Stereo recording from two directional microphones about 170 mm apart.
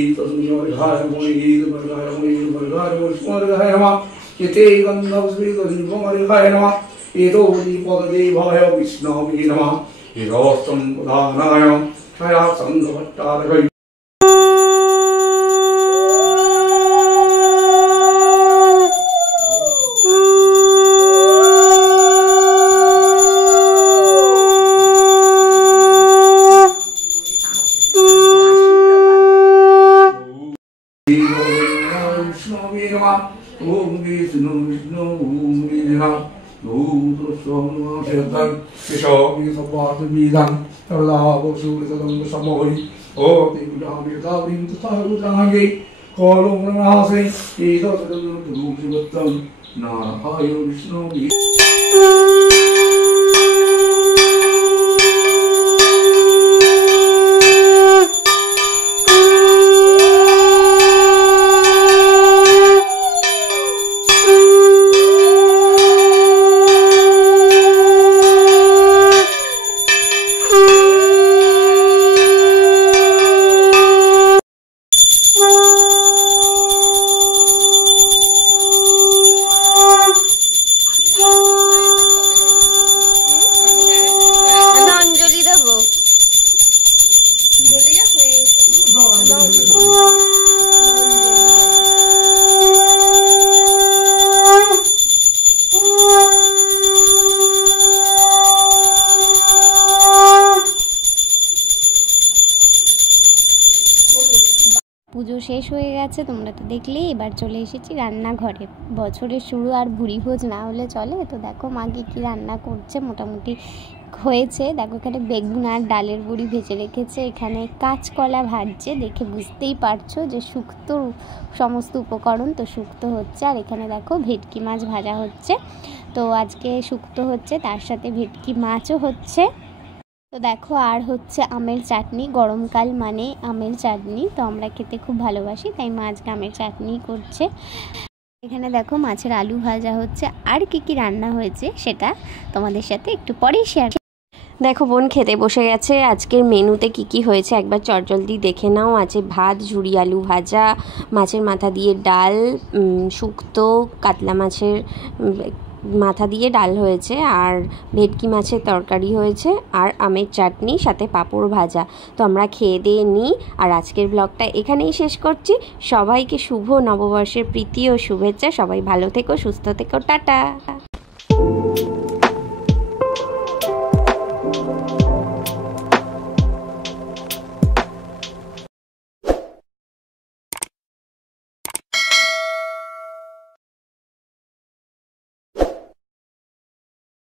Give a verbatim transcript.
পুজো শেষ হয়ে গেছে, তোমরা তো দেখলেই। এবার চলে এসেছি রান্নাঘরে। বছরের শুরু আর ভুরি ভোজ না হলে চলে। তো দেখো মাকে কি রান্না করছে, মোটামুটি হয়েছে। দেখো এখানে বেগুন আর ডালের বড়ি ভেজে রেখেছে, এখানে কাঁচকলা ভাজছে, দেখে বুঝতেই পারছো যে শুক্তো সমস্ত উপকরণ তো শুক্তো হচ্ছে। আর এখানে দেখো ভেটকি মাছ ভাজা হচ্ছে। তো আজকে শুক্তো হচ্ছে, তার সাথে ভেটকি মাছও হচ্ছে। তো দেখো আর হচ্ছে আমের চাটনি, গরমকাল মানে আমের চাটনি, তো আমরা খেতে খুব ভালোবাসি, তাই মা আজকে আমের চাটনি করছে। এখানে দেখো মাছের আলু ভাজা হচ্ছে। আর কি কি রান্না হয়েছে সেটা তোমাদের সাথে একটু পরেই শেয়ার। দেখো বোন খেতে বসে গেছে। আজকের মেনুতে কি কি হয়েছে একবার চটজলদি দেখে নাও। আছে ভাত, ঝুরি আলু ভাজা, মাছের মাথা দিয়ে ডাল, শুক্তো, কাতলা মাছের মাথা দিয়ে ডাল হয়েছে, আর ভেটকি মাছের তরকারি হয়েছে, আর আমের চাটনি, সাথে পাঁপড় ভাজা। তো আমরা খেয়ে দিয়ে নিই। আর আজকের ব্লগটা এখানেই শেষ করছি। সবাইকে শুভ নববর্ষের প্রীতি ও শুভেচ্ছা। সবাই ভালো থেকো, সুস্থ থেকো, টাটা।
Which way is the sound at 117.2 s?
30° right (ahead or behind).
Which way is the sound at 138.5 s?
45° right (ahead or behind).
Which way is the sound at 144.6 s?
35° right (ahead or behind).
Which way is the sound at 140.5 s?
45° right (ahead or behind).